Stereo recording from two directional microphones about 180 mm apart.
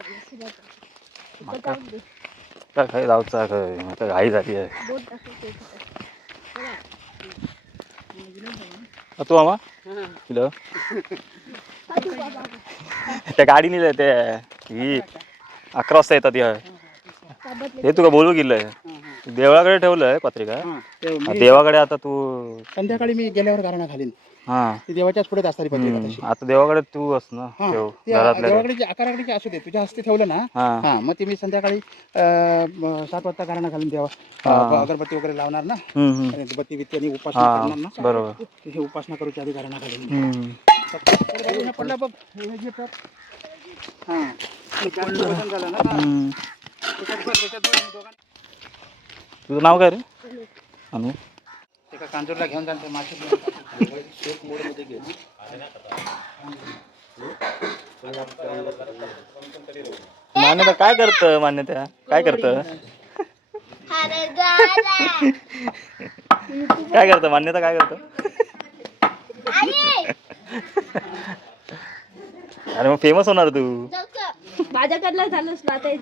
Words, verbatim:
काय काय जाऊचा काय घाई झाली आहे तू आम्हा हॅलो त्या गाडीने ते ही अकरा वाजता येतात या हे तुका बोलू गेलंय देवळाकडे ठेवलंय पत्रिका देवाकडे आता तू संध्याकाळी मी गेल्यावर गारणा घालीन हा ती देवाच्याच पुढे असणारी पत्रिका आता देवाकडे तू अस ना देवाकडे आकाराकडे असू दे तुझ्या हस्ते ठेवलं ना हा मग ती मी संध्याकाळी सात वाजता गारणा घालून देवा अगरबत्ती वगैरे लावणार ना बत्ती बित्ती आणि उपासना करणार ना बरोबर हे उपासना करूच्या आधी गारणा घालून पडला बघ हा झालं ना तुझं नाव काय रे अनु एका कांजूरला घेऊन जाते मासे एक मोडमध्ये घे मान्यता काय करतं मान्यता काय करतं काय करतं मान्यता काय करतं अरे मग फेमस होणार तू माझ्याकडलं झालंस ना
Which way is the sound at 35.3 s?
55° left (ahead or behind).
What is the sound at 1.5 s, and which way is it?
Speech, 15° right (ahead or behind).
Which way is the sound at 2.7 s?
Centre (ahead or behind).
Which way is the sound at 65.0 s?
Centre (ahead or behind).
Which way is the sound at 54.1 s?
60° left (ahead or behind).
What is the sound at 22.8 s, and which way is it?
Speech, 40° left (ahead or behind).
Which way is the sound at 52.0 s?
45° left (ahead or behind).